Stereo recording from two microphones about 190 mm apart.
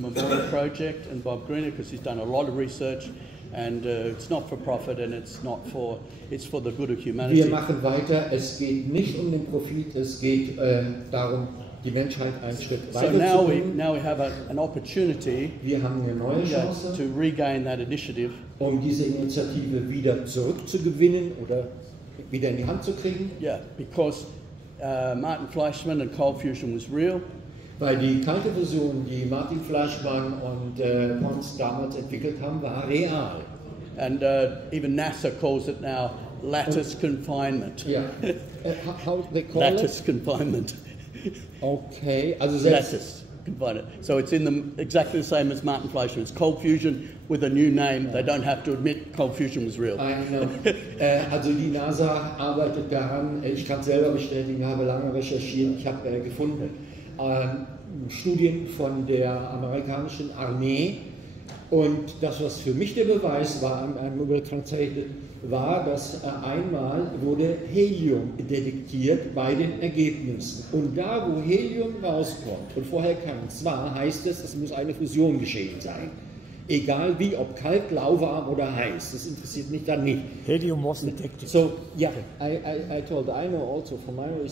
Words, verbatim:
Memorial Project and Bob Greener, because he's done a lot of research, and uh, it's not for profit and it's not for, it's for the good of humanity. Wir machen weiter. Es geht nicht um den Profit. Es geht äh, darum, die Menschheit einen Schritt weiter so now zu bringen. We, now we have a, an opportunity Wir haben eine neue Chance, to regain that initiative. Um diese Initiative wieder zurückzugewinnen oder wieder in die Hand zu kriegen. Yeah, because uh, Martin Fleischmann and cold fusion was real. Weil die kalte Fusion, die Martin Fleischmann und äh, Pons damals entwickelt haben, war real. And uh, even NASA calls it now lattice und, confinement. Ja. Yeah. uh, how they call lattice it? confinement. Okay, also selbst lattice confinement. So it's in the exactly the same as Martin Fleischmann. It's cold fusion with a new name. They don't have to admit cold fusion was real. I know. äh, also die NASA arbeitet daran. Ich kann selber bestätigen, habe lange recherchiert. Ich habe äh, gefunden. Studien von der amerikanischen Armee, und das, was für mich der Beweis war, war, dass einmal wurde Helium detektiert bei den Ergebnissen, und da, wo Helium rauskommt und vorher keins war, heißt es, es muss eine Fusion geschehen sein. Egal wie, ob kalt, lauwarm oder heiß, das interessiert mich dann nicht. Helium was detected. So, yeah, I, I, I told, I know also from my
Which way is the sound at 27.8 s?
30° right (ahead or behind).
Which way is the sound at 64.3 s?
40° right (ahead or behind).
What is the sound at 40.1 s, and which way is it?
Speech, 10° right (ahead or behind).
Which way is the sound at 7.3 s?
30° right (ahead or behind).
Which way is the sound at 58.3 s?
30° right (ahead or behind).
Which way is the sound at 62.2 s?
35° right (ahead or behind).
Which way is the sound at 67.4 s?
35° right (ahead or behind).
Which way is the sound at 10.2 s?
30° right (ahead or behind).